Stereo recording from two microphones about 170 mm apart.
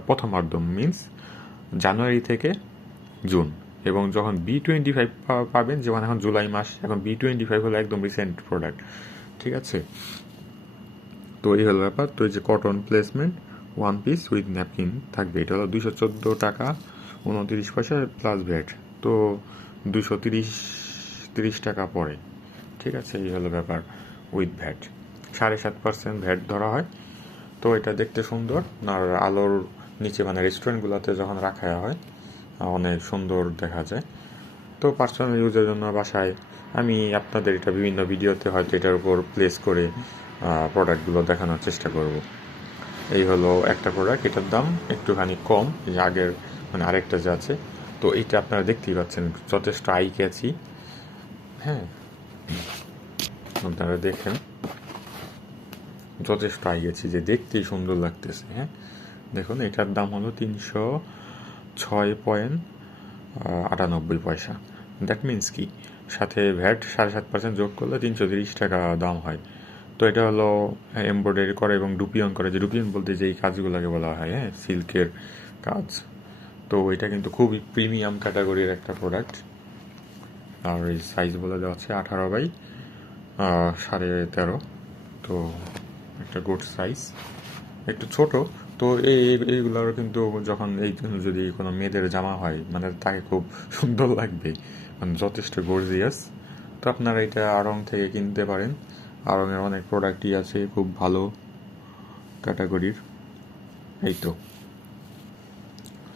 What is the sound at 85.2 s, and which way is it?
Speech, 5° left (ahead or behind).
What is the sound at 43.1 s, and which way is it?
Speech, 15° left (ahead or behind).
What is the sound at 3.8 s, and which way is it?
A man's voice, 10° left (ahead or behind).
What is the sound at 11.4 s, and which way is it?
A man's voice, 15° left (ahead or behind).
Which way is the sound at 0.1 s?
10° left (ahead or behind).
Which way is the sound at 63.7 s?
15° left (ahead or behind).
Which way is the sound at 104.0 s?
20° left (ahead or behind).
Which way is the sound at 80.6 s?
15° left (ahead or behind).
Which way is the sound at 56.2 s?
15° left (ahead or behind).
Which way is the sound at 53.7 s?
15° left (ahead or behind).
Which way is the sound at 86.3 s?
15° left (ahead or behind).